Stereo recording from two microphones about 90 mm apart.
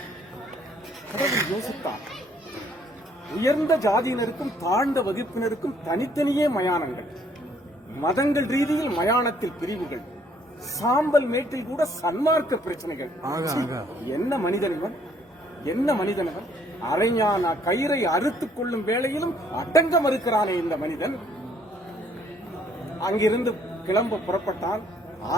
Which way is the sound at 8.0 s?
35° left (ahead or behind).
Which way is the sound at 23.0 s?
40° left (ahead or behind).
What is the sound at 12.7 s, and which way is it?
A man's voice, 40° left (ahead or behind).